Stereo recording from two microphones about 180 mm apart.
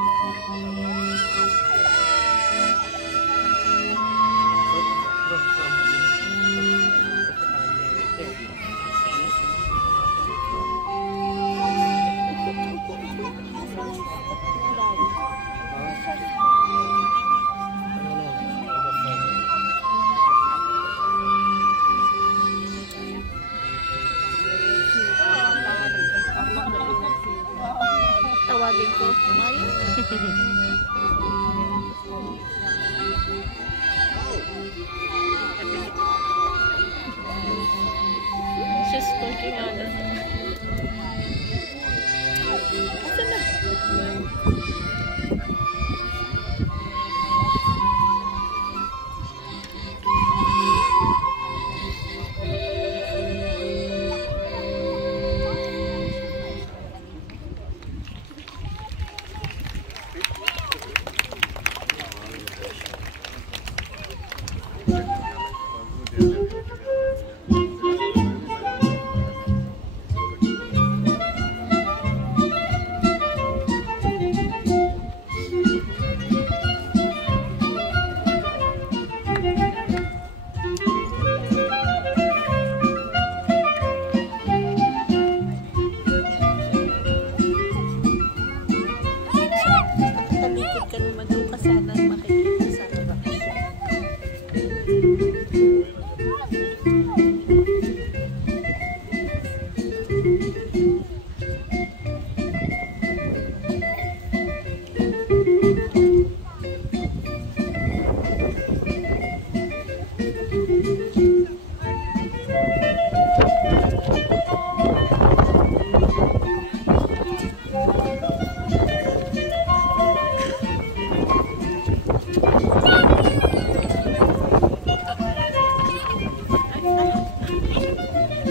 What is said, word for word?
Tawagin ko. She's talking on it. Asan na?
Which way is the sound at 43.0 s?
30° left (ahead or behind).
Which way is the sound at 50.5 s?
25° left (ahead or behind).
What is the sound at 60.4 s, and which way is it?
Run, 65° left (ahead or behind).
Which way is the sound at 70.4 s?
30° left (ahead or behind).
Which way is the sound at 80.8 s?
20° right (ahead or behind).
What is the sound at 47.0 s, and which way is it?
Music, 30° left (ahead or behind).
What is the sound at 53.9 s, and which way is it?
Music, 30° left (ahead or behind).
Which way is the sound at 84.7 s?
30° left (ahead or behind).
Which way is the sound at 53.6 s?
55° left (ahead or behind).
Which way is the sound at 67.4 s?
10° left (ahead or behind).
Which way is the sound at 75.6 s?
55° left (ahead or behind).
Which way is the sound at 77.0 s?
25° left (ahead or behind).